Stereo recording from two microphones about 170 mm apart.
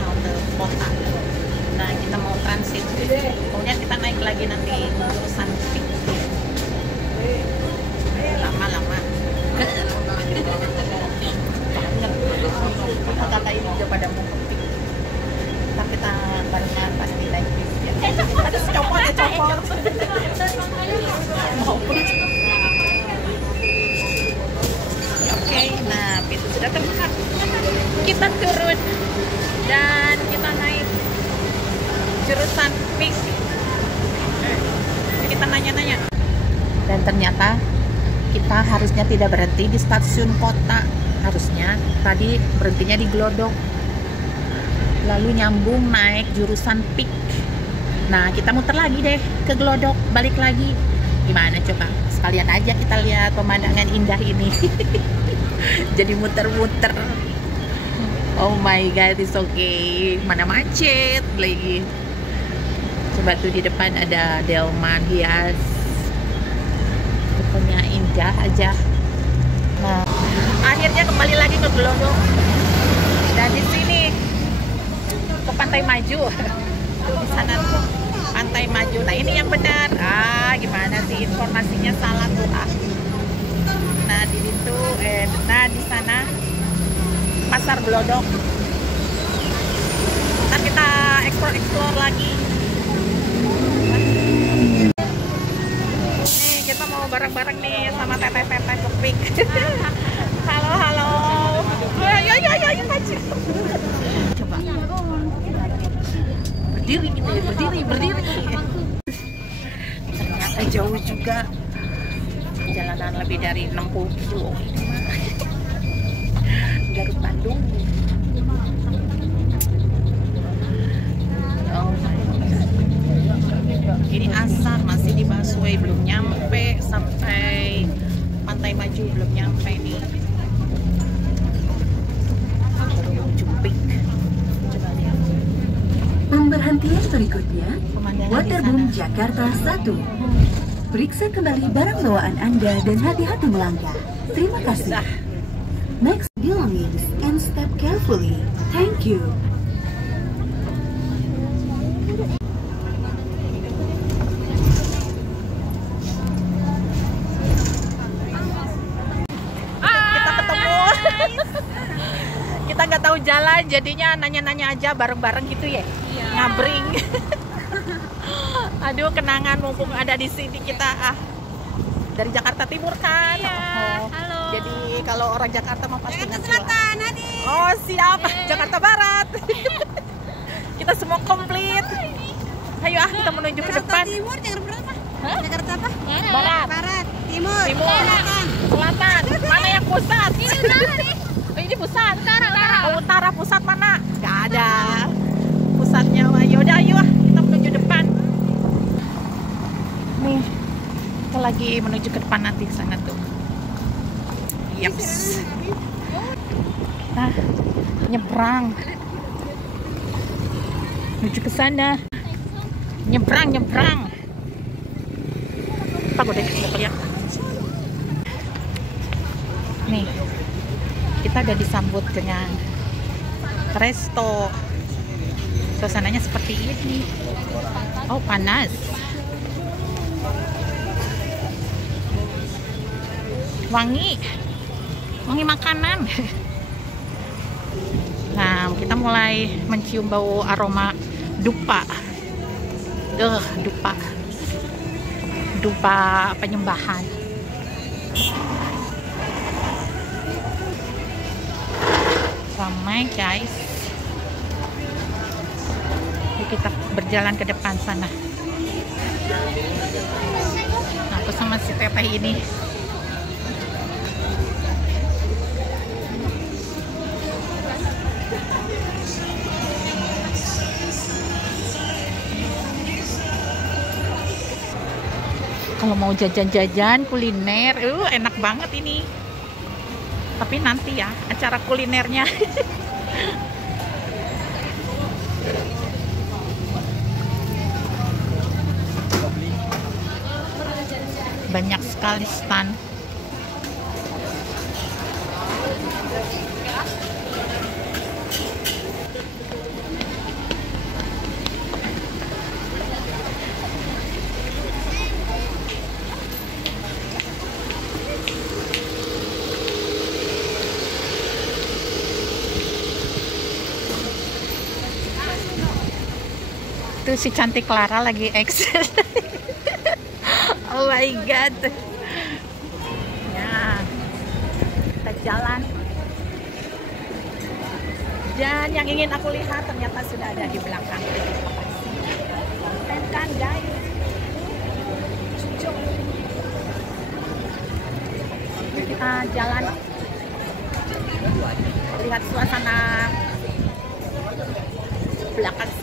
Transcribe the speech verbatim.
halte kota. Nah, kita mau transit. Kemudian kita naik lagi nanti ke Sunpeak. Lama-lama. Kakak ini juga pada mau ke Peak. Ntar kita barengan pasti naik bis ya. Ada copot ya copot. Oke, nah pintu sudah terbuka. Kita turun dan kita naik jurusan Peak. Kita nanya-nanya. Dan ternyata kita harusnya tidak berhenti di stasiun kota. Harusnya tadi berhentinya di Glodok. Lalu nyambung naik jurusan Peak. Nah, kita muter lagi deh ke Glodok, balik lagi. Gimana coba? Sekalian aja kita lihat pemandangan indah ini. Jadi muter-muter. Oh my god, it's okay. Mana macet lagi. Coba tuh di depan ada delman hias. Pokoknya indah aja. Nah, akhirnya kembali lagi ke Glodok. Dan di sini ke Pantai Maju. Di sana tuh Pantai Maju. Nah, ini yang benar. Ah, gimana sih informasinya salah tuh ah. Nah, di situ eh nah di sana Pasar Glodok. Ntar kita explore-explore lagi. Nih, kita mau bareng-bareng nih sama teteh-teteh ke Peak. Halo, halo. Ayo, ayo, ayo, ayo, maju. Coba. Berdiri gitu ya, berdiri, berdiri. Ternyata jauh juga. Perjalanan lebih dari enam puluh kilo. Garut Bandung. Oh my God. Ini asar masih di busway, belum nyampe sampai Pantai Maju, belum nyampe nih. Menuju Peak. Coba lihat. Pemberhentian berikutnya Waterboom Jakarta satu. Periksa kembali barang bawaan Anda dan hati-hati melangkah. Terima kasih. Next belongings and step carefully. Thank you. Kita ketemu. Kita nggak tahu jalan, jadinya nanya-nanya aja bareng-bareng gitu ya. Iya. Ngabring. Aduh, kenangan mumpung ada di sini kita ah dari Jakarta Timur kan. Iya, oh, halo. Jadi kalau orang Jakarta mau pasti Jakarta Selatan, Hadi. Oh, siap. Eh. Jakarta Barat. Kita semua komplit. Ayo ah, kita menuju ke depan. Timur, Jakarta apa? Hah? Jakarta apa? Barat. Barat. Timur. Timur. Selatan. Selatan. Mana yang pusat? Ini utara nih. Oh, ini pusat. Utara. Utara. Oh, utara. Pusat mana? Gak ada. Pusatnya. Yaudah, ayo ah, kita menuju depan. Nih, kita lagi menuju ke depan nanti sana tuh. Yaps. Nah, nyebrang. Menuju ke sana. Nyebrang, nyebrang. Apa gue udah kelihatan? Nih, kita udah disambut dengan resto. Suasananya seperti ini. Oh, panas. Wangi. Wangi makanan. Nah, kita mulai mencium bau aroma dupa. Duh, dupa. Dupa penyembahan. Ramai, guys. Jadi kita berjalan ke depan sana. Nah, aku sama si teteh ini. Kalau mau jajan-jajan kuliner, uh, enak banget ini. Tapi nanti ya acara kulinernya. Banyak sekali stand. Tuh si cantik Clara lagi eksis. Oh my god. Ya, kita jalan. Dan yang ingin aku lihat ternyata sudah ada di belakang. Keren kan guys? Kita jalan lihat suasana belakang.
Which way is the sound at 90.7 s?
10° left (ahead or behind).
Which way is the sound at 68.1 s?
10° left (ahead or behind).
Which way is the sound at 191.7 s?
5° right (ahead or behind).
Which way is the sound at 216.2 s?
75° left (ahead or behind).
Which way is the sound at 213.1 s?
5° left (ahead or behind).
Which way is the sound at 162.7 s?
10° right (ahead or behind).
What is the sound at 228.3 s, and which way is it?
Speech, 15° left (ahead or behind).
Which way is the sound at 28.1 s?
Centre (ahead or behind).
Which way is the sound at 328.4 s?
Centre (ahead or behind).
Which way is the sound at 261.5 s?
15° left (ahead or behind).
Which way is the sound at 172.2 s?
15° right (ahead or behind).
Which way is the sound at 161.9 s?
10° right (ahead or behind).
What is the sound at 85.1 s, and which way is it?
Speech, 10° left (ahead or behind).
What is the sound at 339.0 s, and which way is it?
A woman's voice, 10° left (ahead or behind).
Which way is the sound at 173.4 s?
5° left (ahead or behind).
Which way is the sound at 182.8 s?
10° right (ahead or behind).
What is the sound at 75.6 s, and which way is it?
Speech, 10° left (ahead or behind).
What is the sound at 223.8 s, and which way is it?
Speech, 5° right (ahead or behind).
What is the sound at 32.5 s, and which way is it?
Speech, centre (ahead or behind).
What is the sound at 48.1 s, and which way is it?
Speech, 5° left (ahead or behind).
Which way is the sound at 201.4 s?
Centre (ahead or behind).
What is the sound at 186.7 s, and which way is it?
Vehicle, 15° left (ahead or behind).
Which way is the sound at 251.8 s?
10° right (ahead or behind).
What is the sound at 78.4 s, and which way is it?
Speech, centre (ahead or behind).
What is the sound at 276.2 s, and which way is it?
A woman's voice, 15° left (ahead or behind).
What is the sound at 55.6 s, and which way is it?
Speech, 15° left (ahead or behind).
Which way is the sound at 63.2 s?
15° left (ahead or behind).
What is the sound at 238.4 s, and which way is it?
Speech, 5° left (ahead or behind).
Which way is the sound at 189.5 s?
10° right (ahead or behind).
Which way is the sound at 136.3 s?
30° left (ahead or behind).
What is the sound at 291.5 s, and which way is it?
Speech, 15° left (ahead or behind).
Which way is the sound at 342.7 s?
5° left (ahead or behind).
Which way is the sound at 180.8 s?
10° right (ahead or behind).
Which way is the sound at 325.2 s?
10° left (ahead or behind).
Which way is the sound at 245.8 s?
5° left (ahead or behind).